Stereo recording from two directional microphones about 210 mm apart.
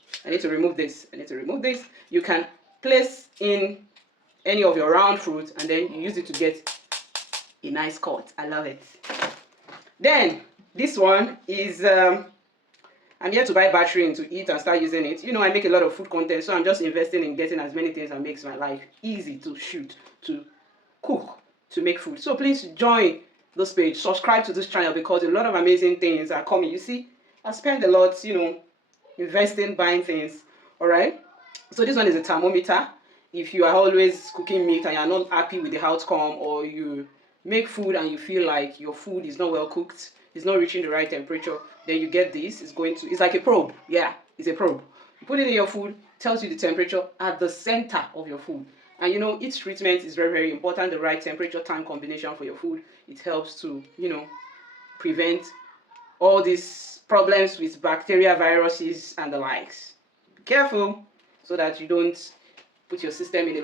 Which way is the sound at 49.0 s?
15° right (ahead or behind).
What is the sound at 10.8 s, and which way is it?
Speech, 15° right (ahead or behind).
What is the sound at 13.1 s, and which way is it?
Speech, 15° right (ahead or behind).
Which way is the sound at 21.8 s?
15° right (ahead or behind).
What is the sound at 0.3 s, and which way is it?
Speech, 15° right (ahead or behind).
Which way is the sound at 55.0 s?
15° right (ahead or behind).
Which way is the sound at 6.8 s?
10° right (ahead or behind).